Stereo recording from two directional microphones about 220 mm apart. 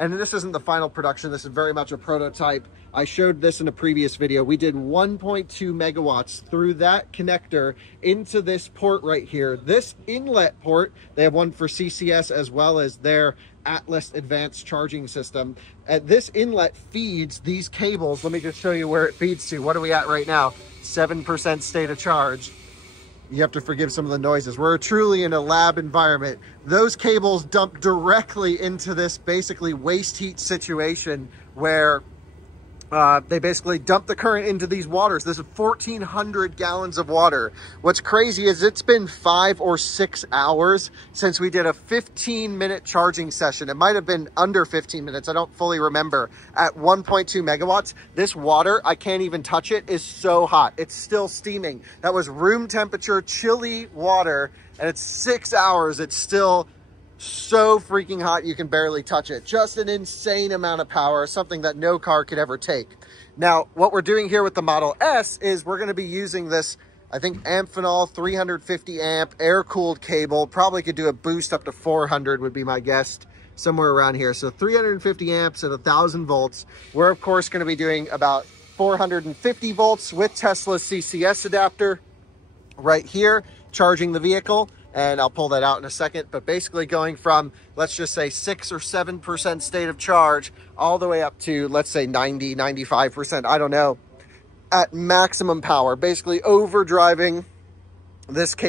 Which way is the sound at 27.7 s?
20° right (ahead or behind).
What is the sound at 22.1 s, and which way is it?
Speech, 15° right (ahead or behind).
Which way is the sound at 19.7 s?
5° right (ahead or behind).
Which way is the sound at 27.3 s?
35° right (ahead or behind).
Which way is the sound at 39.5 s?
20° right (ahead or behind).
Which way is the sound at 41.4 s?
10° right (ahead or behind).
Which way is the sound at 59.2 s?
25° right (ahead or behind).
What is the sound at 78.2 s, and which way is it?
Speech, 15° right (ahead or behind).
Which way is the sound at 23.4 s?
25° right (ahead or behind).